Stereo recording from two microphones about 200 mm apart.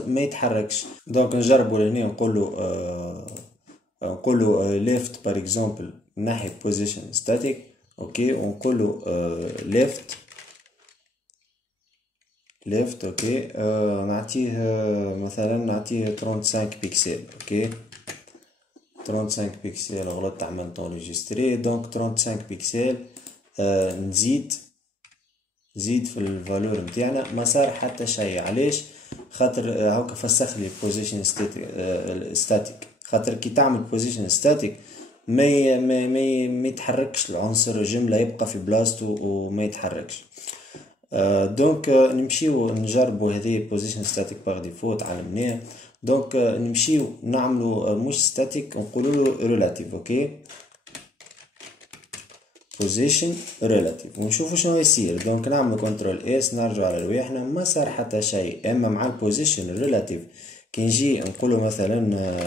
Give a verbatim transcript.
ما يتحركش. دونك نجربوا لهنا نقولوا آه نقولوا ليفت بار اكزومبل من ناحية بوزيشن ستاتيك. اوكي ونقولوا ليفت ليفت اوكي آه نعطيه آه مثلا نعطيه خمسة وثلاثين بيكسل. اوكي خمسة وثلاثين بيكسل غلطت عملت انجستري. دونك خمسة وثلاثين بيكسل آه نزيد زيد في الفالور نتاعنا ما صار حتى شيء. علاش؟ خاطر هاكا فسخ لي بوزيشن ستاتيك. خاطر كي تعمل بوزيشن ستاتيك ما ما ما ما يتحركش العنصر الجمله يبقى في بلاصتو وما يتحركش. آه دونك آه نمشيو نجربوا هذه بوزيشن ستاتيك باغ ديفو تعلمناه. دونك آه نمشيو نعملوا آه مش ستاتيك نقولوا له ريلاتيف. اوكي بوزيشن ريلاتيف ونشوفوا شنو يصير. دونك نعمل كنترول اس نرجع على رواحنا ما صار حتى شيء. اما مع البوزيشن ريلاتيف كي نجي نقولوا مثلا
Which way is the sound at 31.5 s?
35° left (ahead or behind).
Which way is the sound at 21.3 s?
30° left (ahead or behind).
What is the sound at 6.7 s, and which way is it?
Speech, 90° left.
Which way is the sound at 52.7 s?
35° left (ahead or behind).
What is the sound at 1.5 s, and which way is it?
Speech, 35° left (ahead or behind).